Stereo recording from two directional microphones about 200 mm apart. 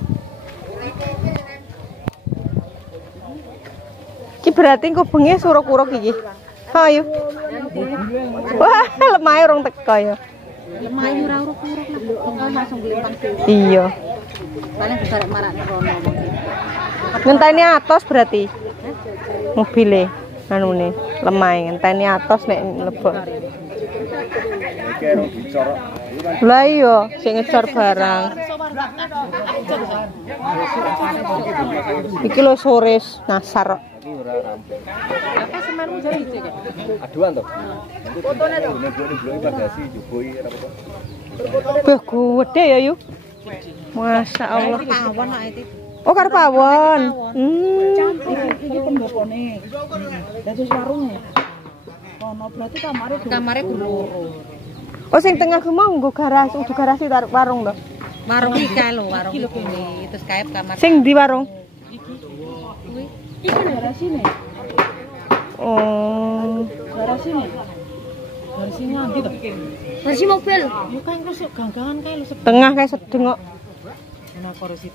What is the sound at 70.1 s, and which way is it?
Speech, 55° left (ahead or behind).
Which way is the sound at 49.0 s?
40° left (ahead or behind).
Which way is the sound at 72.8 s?
25° left (ahead or behind).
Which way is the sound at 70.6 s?
35° left (ahead or behind).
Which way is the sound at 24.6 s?
55° right (ahead or behind).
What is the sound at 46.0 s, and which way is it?
Speech, 15° left (ahead or behind).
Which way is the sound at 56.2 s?
20° left (ahead or behind).